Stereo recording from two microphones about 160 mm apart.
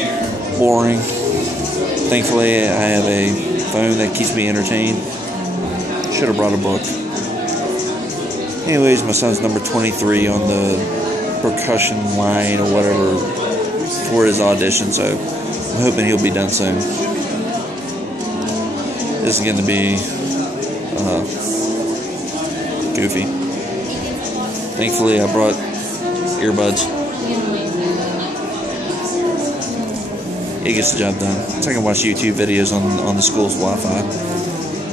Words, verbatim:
boring. Thankfully, I have a phone that keeps me entertained. Should have brought a book. Anyways, my son's number twenty-three on the percussion line or whatever for his audition, so I'm hoping he'll be done soon. This is going to be uh, goofy. Thankfully, I brought earbuds. It gets the job done. So I can watch YouTube videos on, on the school's Wi-Fi.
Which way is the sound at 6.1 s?
15° right (ahead or behind).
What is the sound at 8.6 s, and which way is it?
Speech, 15° right (ahead or behind).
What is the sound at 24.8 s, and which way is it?
Speech, 10° right (ahead or behind).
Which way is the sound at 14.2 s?
15° right (ahead or behind).